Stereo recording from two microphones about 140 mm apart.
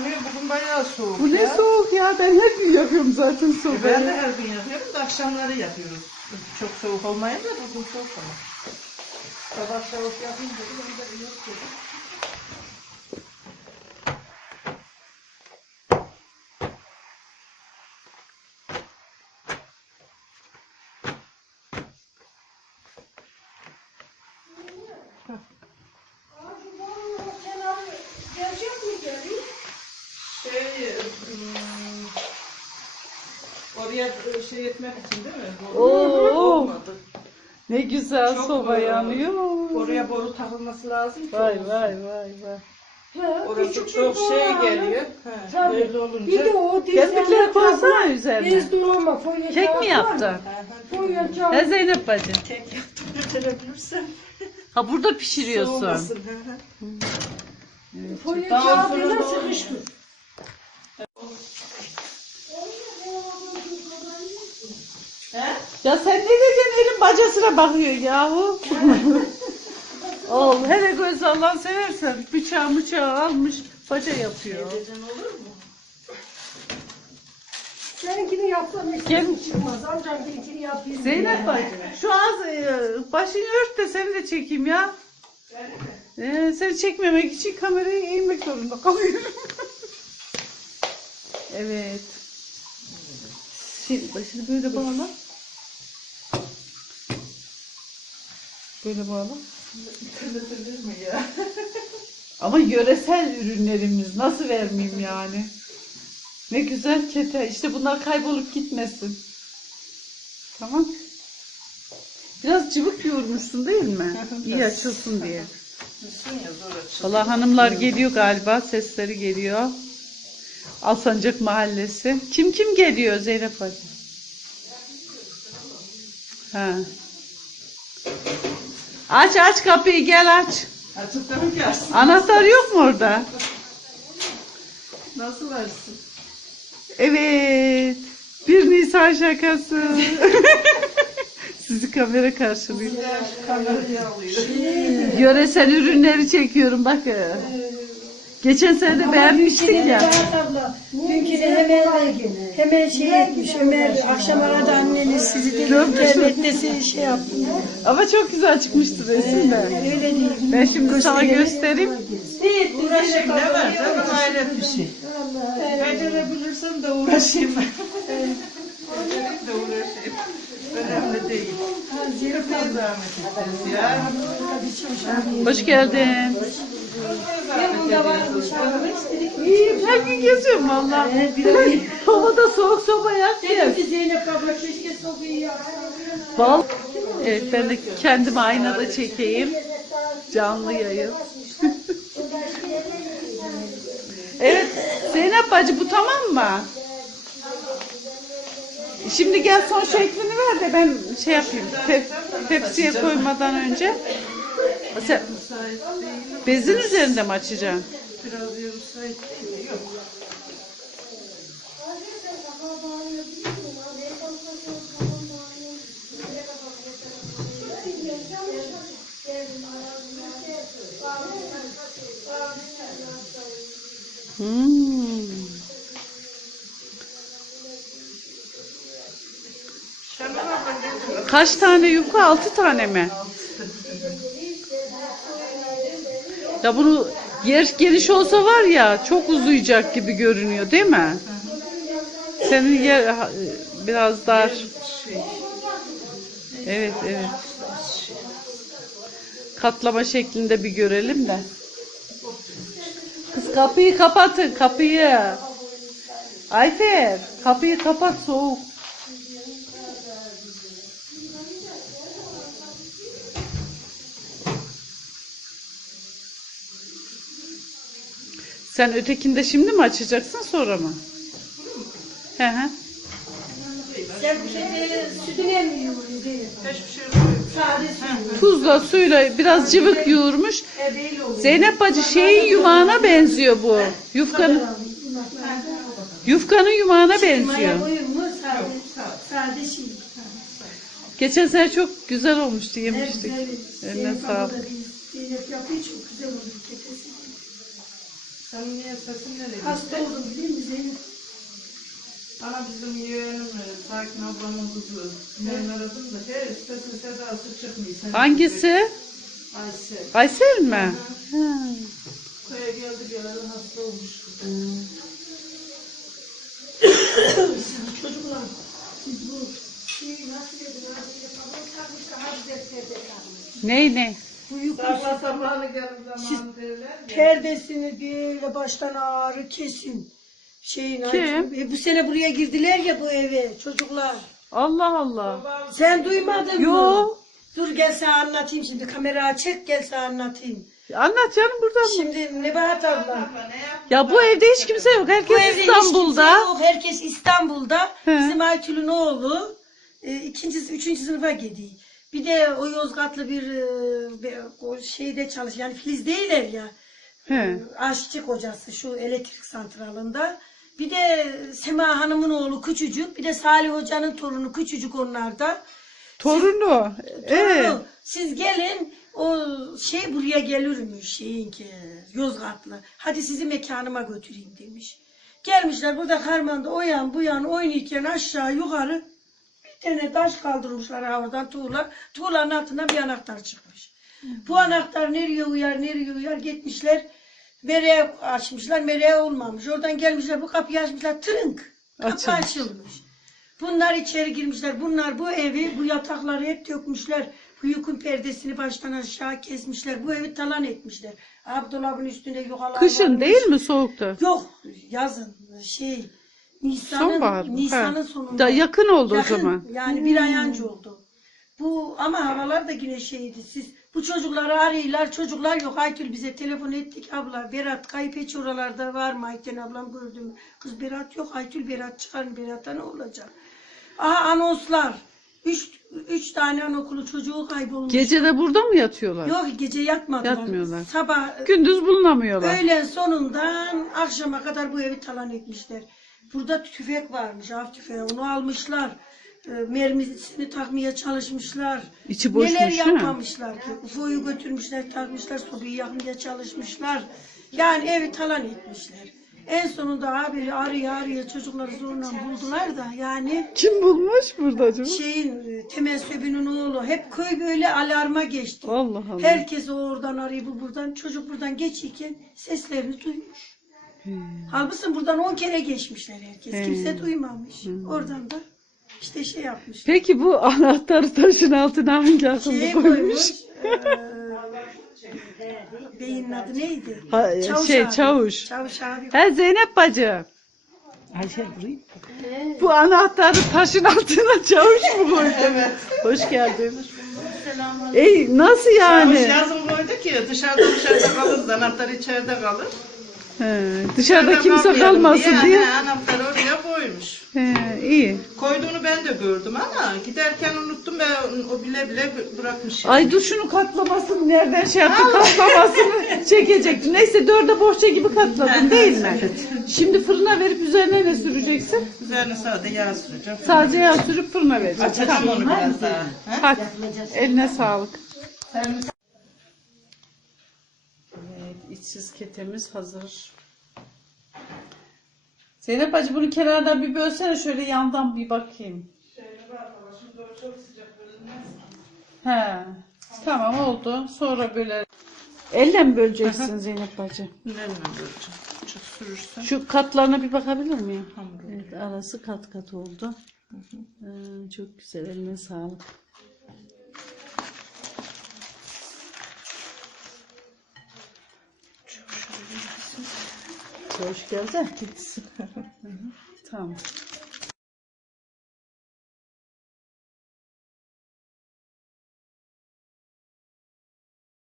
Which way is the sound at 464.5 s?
10° left (ahead or behind).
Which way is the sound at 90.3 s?
5° right (ahead or behind).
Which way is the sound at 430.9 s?
5° left (ahead or behind).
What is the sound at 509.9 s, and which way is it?
A woman's voice, 15° right (ahead or behind).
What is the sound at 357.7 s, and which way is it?
Speech, 5° left (ahead or behind).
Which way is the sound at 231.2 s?
Centre (ahead or behind).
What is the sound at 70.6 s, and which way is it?
Speech, 10° right (ahead or behind).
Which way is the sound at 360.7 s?
15° left (ahead or behind).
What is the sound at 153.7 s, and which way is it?
Speech, 55° right (ahead or behind).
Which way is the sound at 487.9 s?
Centre (ahead or behind).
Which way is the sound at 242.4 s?
Centre (ahead or behind).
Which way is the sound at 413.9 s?
15° left (ahead or behind).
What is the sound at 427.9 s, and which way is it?
A man's voice, 10° right (ahead or behind).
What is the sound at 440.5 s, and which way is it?
Speech, 5° left (ahead or behind).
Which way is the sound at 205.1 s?
5° right (ahead or behind).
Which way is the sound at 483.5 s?
Centre (ahead or behind).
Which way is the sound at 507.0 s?
5° right (ahead or behind).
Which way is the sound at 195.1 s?
5° right (ahead or behind).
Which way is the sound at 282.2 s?
Centre (ahead or behind).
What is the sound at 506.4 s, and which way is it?
A woman's voice, 20° right (ahead or behind).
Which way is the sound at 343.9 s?
5° right (ahead or behind).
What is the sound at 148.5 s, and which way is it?
A woman's voice, 5° right (ahead or behind).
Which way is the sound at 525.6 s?
20° right (ahead or behind).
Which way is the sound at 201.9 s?
15° right (ahead or behind).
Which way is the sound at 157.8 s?
45° left (ahead or behind).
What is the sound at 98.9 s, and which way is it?
Speech, 5° right (ahead or behind).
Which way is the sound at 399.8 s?
5° left (ahead or behind).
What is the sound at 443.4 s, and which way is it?
Speech, 10° left (ahead or behind).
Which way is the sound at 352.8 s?
5° left (ahead or behind).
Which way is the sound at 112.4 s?
30° right (ahead or behind).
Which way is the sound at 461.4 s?
10° left (ahead or behind).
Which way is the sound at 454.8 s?
5° left (ahead or behind).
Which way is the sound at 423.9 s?
10° left (ahead or behind).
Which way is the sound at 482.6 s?
15° right (ahead or behind).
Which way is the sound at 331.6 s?
65° left (ahead or behind).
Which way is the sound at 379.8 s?
15° left (ahead or behind).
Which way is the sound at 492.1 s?
Centre (ahead or behind).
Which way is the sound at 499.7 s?
Centre (ahead or behind).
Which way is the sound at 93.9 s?
5° left (ahead or behind).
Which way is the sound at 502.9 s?
5° left (ahead or behind).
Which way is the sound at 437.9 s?
15° left (ahead or behind).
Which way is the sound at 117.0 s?
Centre (ahead or behind).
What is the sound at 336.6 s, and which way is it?
Speech, 20° right (ahead or behind).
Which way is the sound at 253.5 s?
20° right (ahead or behind).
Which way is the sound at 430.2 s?
5° right (ahead or behind).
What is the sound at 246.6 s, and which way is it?
A man's voice, centre (ahead or behind).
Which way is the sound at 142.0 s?
5° right (ahead or behind).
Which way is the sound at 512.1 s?
25° right (ahead or behind).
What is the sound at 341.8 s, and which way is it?
A man's voice, 5° left (ahead or behind).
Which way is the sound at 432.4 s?
5° left (ahead or behind).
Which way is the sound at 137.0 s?
Centre (ahead or behind).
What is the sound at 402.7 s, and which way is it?
Speech, 20° right (ahead or behind).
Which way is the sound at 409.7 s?
10° left (ahead or behind).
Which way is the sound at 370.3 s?
5° left (ahead or behind).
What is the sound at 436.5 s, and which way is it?
Speech, 5° left (ahead or behind).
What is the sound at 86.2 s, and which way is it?
Speech, centre (ahead or behind).